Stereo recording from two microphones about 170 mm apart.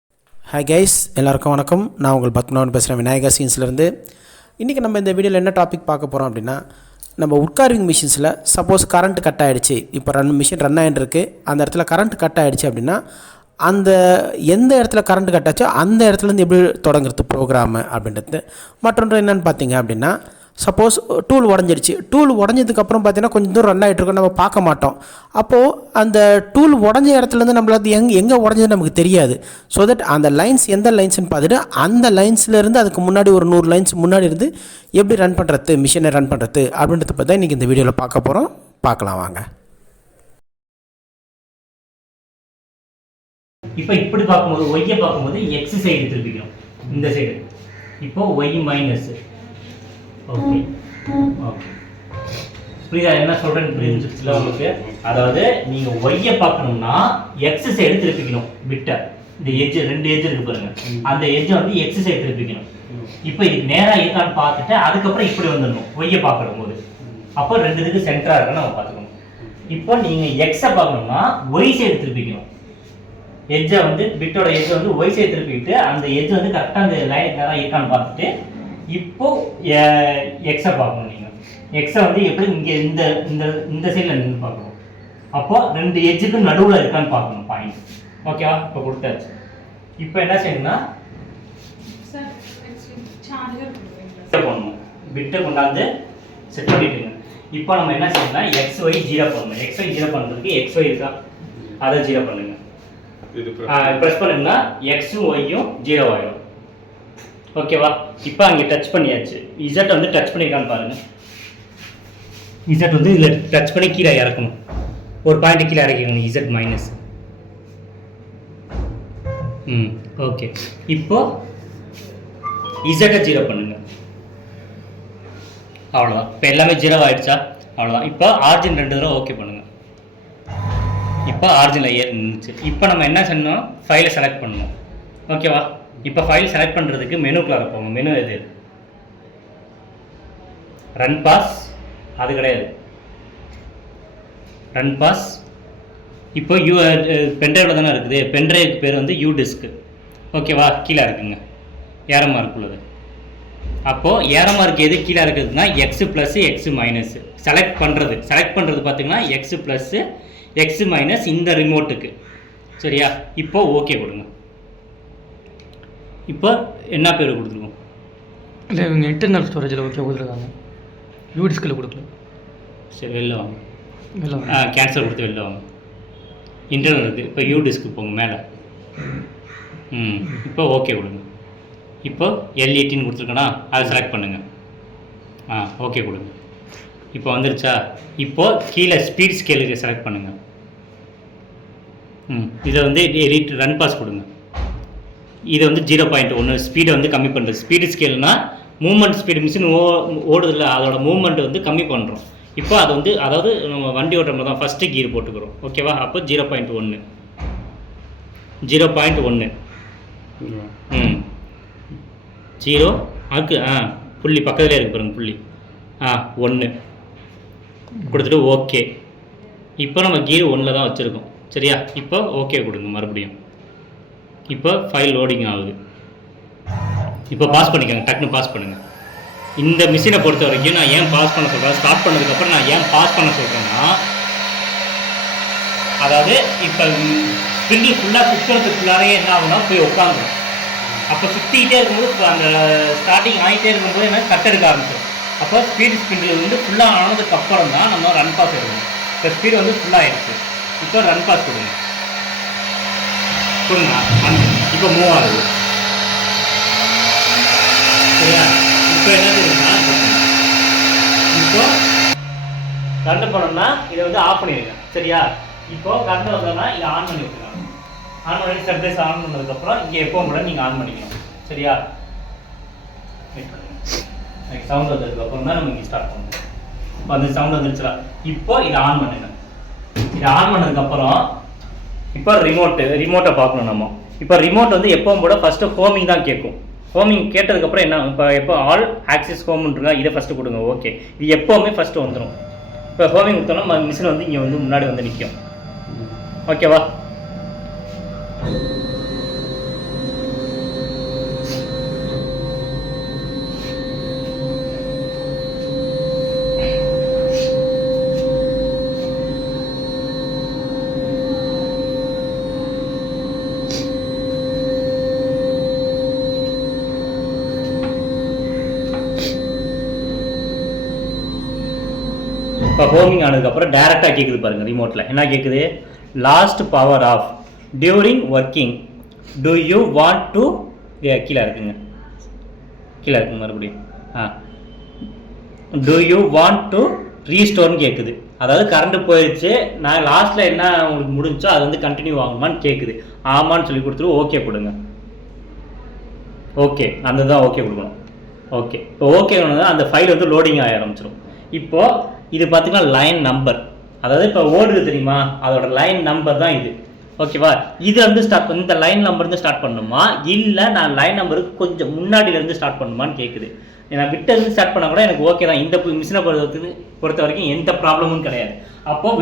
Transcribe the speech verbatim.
Hi guys, எல்லாருக்கும் வணக்கம். நான் உங்கள் பத்மநாபன் பேசுகிறேன், விநாயகா சீன்ஸ்லேருந்து. இன்றைக்கி நம்ம இந்த வீடியோவில் என்ன டாபிக் பார்க்க போகிறோம் அப்படின்னா, நம்ம உட்கார்விங் மிஷின்ஸில் சப்போஸ் கரண்ட் கட் ஆகிடுச்சு, இப்போ ரன் மிஷின் ரன் ஆகிட்டு இருக்குது, அந்த இடத்துல கரண்ட் கட் ஆகிடுச்சு அப்படின்னா அந்த எந்த இடத்துல கரண்ட் கட் ஆச்சோ அந்த இடத்துலேருந்து எப்படி தொடங்குறது ப்ரோக்ராமு அப்படின்றது. மற்றொன்று என்னென்னு பார்த்தீங்க அப்படின்னா, சப்போஸ் டூல் உடஞ்சிடுச்சு, டூல் உடஞ்சதுக்கப்புறம் பார்த்தீங்கன்னா கொஞ்சம் தூரம் ரன் ஆகிட்டு இருக்கோம், நம்ம பார்க்க மாட்டோம். அப்போது அந்த டூல் உடஞ்ச இடத்துலேருந்து நம்மளுக்கு எங்கே எங்கே உடஞ்சது நமக்கு தெரியாது. ஸோ தட் அந்த லைன்ஸ் எந்த லைன்ஸ்னு பார்த்துட்டு அந்த லைன்ஸ்லேருந்து அதுக்கு முன்னாடி ஒரு நூறு லைன்ஸ் முன்னாடி இருந்து எப்படி ரன் பண்ணுறது, மிஷினை ரன் பண்ணுறது அப்படின்றத பற்றி தான் இன்றைக்கி இந்த வீடியோவில் பார்க்க போகிறோம். பார்க்கலாம் வாங்க. இப்போ இப்படி பார்க்கும்போது ஒய்யை பார்க்கும்போது எக்ஸ் சைடு திருப்பிக்கிறோம், இந்த சைடு. இப்போ ஒய் மைனஸ். ஓகே ஓகே புரியுதா என்ன சொல்கிறேன்னு புரிஞ்சிருச்சுல உங்களுக்கு? அதாவது நீங்கள் ஒய்யை பார்க்கணும்னா எக்ஸ் சைடு திருப்பிக்கணும். பிட்டை இந்த எட்ஜ் ரெண்டு எட்ஜ் இருக்கு பாருங்க, அந்த எட்ஜை வந்து எக்ஸ் சைடு திருப்பிக்கணும். இப்போ இது நேராக இருக்கான்னு பார்த்துட்டு அதுக்கப்புறம் இப்படி வந்துடணும் ஒய்யை பார்க்கணும் போது. அப்போ ரெண்டு இதுக்கு சென்டராக இருக்குன்னு நம்ம பார்த்துக்கணும். இப்போ நீங்கள் எக்ஸை பார்க்கணும்னா ஒய் சைடு திருப்பிக்கணும். எட்ஜை வந்து பிட்டோட எட்ஜை வந்து ஒய் சைடு திருப்பிக்கிட்டு அந்த எட்ஜ் வந்து கரெக்டாக அந்த லைன் நேராக இருக்கான்னு பார்த்துட்டு இப்போ எக்ஸை பார்க்கணும். நீங்கள் எக்ஸை வந்து எப்படி இங்கே இந்த இந்த இந்த சைடில் நின்று பார்க்கணும். அப்போ ரெண்டு எட்ஜுக்கு நடுவில் இருக்கான்னு பார்க்கணும் பாயிண்ட். ஓகேவா? இப்போ கொடுத்தாச்சு. இப்போ என்ன செய்யணும்னா போடணும், பிட்டை கொண்டாந்து செட் பண்ணிட்டுங்க. இப்போ நம்ம என்ன செய்யணும்னா எக்ஸ் ஒய் ஜீரோ பண்ணணும். எக்ஸ் ஒய் ஜீரோ பண்ணுறதுக்கு எக்ஸ் ஒய் இருக்கா, அதை ஜீரோ பண்ணுங்க. ப்ரெஸ் பண்ணுங்கன்னா எக்ஸும் ஒய்யும் ஜீரோ ஆயிடும். ஓகேவா? இப்போ அங்கே டச் பண்ணியாச்சு. இசட் வந்து டச் பண்ணியிருக்கான்னு பாருங்க. இசட் வந்து இதில் டச் பண்ணி கீழே இறக்கணும், ஒரு பாயிண்ட் கீழே இறக்கிக்கணும். Z minus. ம் ஓகே. இப்போ இசட்டை ஜீரோ பண்ணுங்க. அவ்வளோதான். இப்போ எல்லாமே ஜீரோ ஆகிடுச்சா? அவ்வளோதான். இப்போ ஆர்ஜின் ரெண்டு தடவை ஓகே பண்ணுங்க. இப்போ ஆர்ஜினில் ஏறி நின்றுச்சு. இப்போ நம்ம என்ன செய்யணும், ஃபைலை செலக்ட் பண்ணணும். ஓகேவா? இப்போ ஃபைல் செலக்ட் பண்ணுறதுக்கு மெனுக்குள்ளார போங்க. மெனு எது? Run pass. அது கிடையாது, ரன் பாஸ். இப்போ யூ பென்ட்ரைவில் தானே இருக்குது. பென்ட்ரைவுக்கு பேர் வந்து யூ டிஸ்க்கு. ஓகேவா? கீழே இருக்குங்க ஏரோ மார்க் உள்ளது. அப்போது ஏரோ மார்க் எது கீழே இருக்குதுன்னா x plus x minus select பண்ணுறது. செலக்ட் பண்ணுறது பார்த்தீங்கன்னா எக்ஸு ப்ளஸ்ஸு எக்ஸு மைனஸ் இந்த ரிமோட்டுக்கு. சரியா? இப்போ ஓகே கொடுங்க. இப்போ என்ன பேர் கொடுத்துருக்கோம்? இல்லை, இவங்க இன்டர்னல் ஸ்டோரேஜில் ஓகே கொடுத்துருக்காங்க, யூ டிஸ்கில் கொடுக்கல. சரி, வெளில வாங்க. வெளில வாங்க. ஆ கேன்சல் கொடுத்து வெளில வாங்க. இன்டர்னல் இருக்குது. இப்போ யூ டிஸ்க்கு போங்க மேலே. ம் இப்போ ஓகே கொடுங்க. இப்போ எல் எயிட்டின்னு கொடுத்துருக்கோன்னா அதை செலக்ட் பண்ணுங்கள். ஆ ஓகே கொடுங்க. இப்போ வந்துருச்சா? இப்போது கீழே ஸ்பீட் ஸ்கேலுக்கு செலக்ட் பண்ணுங்கள். ம் இதை வந்து எடிட் ரன் பாஸ் கொடுங்க. இதை வந்து ஜீரோ பாயிண்ட் ஒன்று ஸ்பீடை வந்து கம்மி பண்ணுறது. ஸ்பீடு ஸ்கேல்னால் மூவ்மெண்ட் ஸ்பீடு மிஷின் ஓ ஓடுதில்ல அதோட மூவ்மெண்ட் வந்து கம்மி பண்ணுறோம். இப்போ அது வந்து அதாவது நம்ம வண்டி ஓட்டுற மாதிரி தான் ஃபஸ்ட்டு கீர் போட்டுக்கிறோம். ஓகேவா? அப்போ ஜீரோ பாயிண்ட் ஒன்று ஜீரோ பாயிண்ட் ஒன்று ம் ஜீரோ அதுக்கு ஆ புள்ளி பக்கத்துலேயே இருக்கு பாருங்க புள்ளி ஆ ஒன்று கொடுத்துட்டு ஓகே. இப்போ நம்ம கீர் ஒன்றில் தான் வச்சுருக்கோம். சரியா? இப்போ ஓகே கொடுங்க மறுபடியும். இப்போ ஃபைல் லோடிங் ஆகுது. இப்போ பாஸ் பண்ணிக்கோங்க, டக்குன்னு பாஸ் பண்ணுங்கள். இந்த மிஷினை பொறுத்த வரைக்கும் நான் ஏன் பாஸ் பண்ண சொல்கிறேன், ஸ்டார்ட் பண்ணதுக்கப்புறம் நான் ஏன் பாஸ் பண்ண சொல்கிறேன்னா, அதாவது இப்போ ஸ்பிண்டில் ஃபுல்லாக சுற்றுறதுக்குள்ளாரே என்ன ஆகுனா போய் உட்காந்துடும். அப்போ சுற்றிக்கிட்டே இருக்கும்போது அந்த ஸ்டார்டிங் ஆகிட்டே இருக்கும்போது என்ன கட் எடுக்க ஆரம்பிச்சிடும். அப்போ ஸ்பீடு ஸ்பிண்டில் வந்து ஃபுல்லாக ஆனதுக்கப்புறம் தான் நம்ம ரன் பாஸ் எடுக்கணும். இப்போ ஸ்பீடு வந்து ஃபுல்லாக ஆகிடுச்சு. இப்போ ரன் பாஸ் கொடுங்க கொடுங்க இப்போ மூவ் ஆகுது. சரியா? இப்போ என்ன தெரியுதுன்னா இப்போ கரண்ட் போனோம்னா இதை வந்து ஆஃப் பண்ணிடுங்க. சரியா? இப்போ கரண்ட் வந்தோம்னா இதை ஆன் பண்ணி விட்டுருங்க. ஆன் பண்ணி சர்ப்ரைஸ் ஆன் பண்ணதுக்கப்புறம் இங்கே எப்பவும் கூட நீங்கள் ஆன் பண்ணிக்கணும். சரியா? வெயிட் பண்ணுங்க. சவுண்ட் வந்ததுக்கப்புறம் தான் நம்ம இங்கே ஸ்டார்ட் பண்ணுவோம். இப்போ அந்த சவுண்ட் வந்துருச்சுல, இப்போ இதை ஆன் பண்ணுங்க. இதை ஆன் பண்ணதுக்கப்புறம் இப்போ ரிமோட்டு ரிமோட்டை பார்க்கணும் நம்ம. இப்போ ரிமோட் வந்து எப்பவும் கூட ஃபஸ்ட்டு ஹோமிங் தான் கேட்கும். ஹோமிங் கேட்டதுக்கப்புறம் என்ன இப்போ எப்போ ஆல் ஆக்சிஸ் ஹோம்ன்றா இதை ஃபஸ்ட்டு கொடுங்க. ஓகே, இது எப்போவுமே ஃபஸ்ட்டு வந்துடும். இப்போ ஹோமிங் கொடுத்தோம்னா மிஷின் வந்து இங்கே வந்து முன்னாடி வந்து நிற்கும். ஓகேவா? இப்போ ஹோமிங் ஆனதுக்கப்புறம் டேரெக்டாக கேட்குது பாருங்கள் ரிமோட்டில். என்ன கேட்குது? Last power of during working two you want to கீழே இருக்குங்க கீழே இருக்குங்க மறுபடியும் ஆ டூ யூ வாண்ட் டு ரீஸ்டோர்னு கேட்குது. அதாவது கரண்ட்டு போயிடுச்சு, நான் லாஸ்ட்டில் என்ன உங்களுக்கு முடிஞ்சோ அது வந்து கண்டினியூ ஆகுமான்னு கேட்குது. ஆமான்னு சொல்லி கொடுத்துட்டு ஓகே கொடுங்க. ஓகே அந்த தான் ஓகே கொடுக்கணும். ஓகே இப்போ ஓகே ஒன்று அந்த ஃபைல் வந்து லோடிங் ஆக ஆரம்பிச்சிடும். இப்போது இது பார்த்தீங்கன்னா லைன் நம்பர், அதாவது இப்போ ஓடுது தெரியுமா, அதோட லைன் நம்பர் தான் இது. ஓகேவா? இது வந்து ஸ்டார்ட் பண்ணி இந்த லைன் நம்பர்ந்து ஸ்டார்ட் பண்ணணுமா இல்லை நான் லைன் நம்பருக்கு கொஞ்சம் முன்னாடியிலேருந்து ஸ்டார்ட் பண்ணணுமான்னு கேட்குது. நான் விட்டேருந்து ஸ்டார்ட் பண்ணால் கூட எனக்கு ஓகே தான். இந்த மிஷினை பொறுத்த பொறுத்த வரைக்கும் எந்த ப்ராப்ளமும் கிடையாது. அப்போது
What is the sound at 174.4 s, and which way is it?
A man's voice, 45° left (ahead or behind).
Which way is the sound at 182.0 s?
45° left (ahead or behind).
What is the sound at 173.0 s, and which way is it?
A man's voice, 45° left (ahead or behind).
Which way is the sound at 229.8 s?
50° left (ahead or behind).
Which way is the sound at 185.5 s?
45° left (ahead or behind).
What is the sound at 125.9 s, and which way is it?
Speech, 75° left (ahead or behind).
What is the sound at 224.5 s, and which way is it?
A man's voice, 50° left (ahead or behind).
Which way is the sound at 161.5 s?
70° left (ahead or behind).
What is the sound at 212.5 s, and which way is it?
Speech, 40° left (ahead or behind).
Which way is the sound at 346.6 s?
25° left (ahead or behind).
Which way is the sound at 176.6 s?
45° left (ahead or behind).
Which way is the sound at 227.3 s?
50° left (ahead or behind).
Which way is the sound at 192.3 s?
40° left (ahead or behind).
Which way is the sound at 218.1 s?
40° left (ahead or behind).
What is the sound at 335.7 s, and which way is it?
A man's voice, 30° left (ahead or behind).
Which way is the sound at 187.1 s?
45° left (ahead or behind).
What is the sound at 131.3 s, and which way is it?
Speech, 70° left (ahead or behind).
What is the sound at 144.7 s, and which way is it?
A man's voice, 80° left.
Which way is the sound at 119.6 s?
70° left (ahead or behind).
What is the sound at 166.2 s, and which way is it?
A man's voice, 45° left (ahead or behind).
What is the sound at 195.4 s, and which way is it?
A man's voice, 45° left (ahead or behind).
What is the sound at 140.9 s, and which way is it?
A man's voice, 75° left (ahead or behind).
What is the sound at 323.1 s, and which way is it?
A man's voice, 30° left (ahead or behind).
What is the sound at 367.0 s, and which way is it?
Speech, 15° left (ahead or behind).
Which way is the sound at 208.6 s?
40° left (ahead or behind).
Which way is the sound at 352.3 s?
30° left (ahead or behind).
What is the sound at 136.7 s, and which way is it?
A man's voice, 90° left.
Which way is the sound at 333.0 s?
30° left (ahead or behind).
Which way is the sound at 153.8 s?
55° left (ahead or behind).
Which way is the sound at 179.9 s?
45° left (ahead or behind).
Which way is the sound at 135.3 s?
90° left.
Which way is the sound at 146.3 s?
60° left (ahead or behind).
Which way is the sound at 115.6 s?
75° left (ahead or behind).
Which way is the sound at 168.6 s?
Centre (ahead or behind).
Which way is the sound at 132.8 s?
75° left (ahead or behind).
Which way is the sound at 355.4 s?
20° left (ahead or behind).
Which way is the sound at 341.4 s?
35° left (ahead or behind).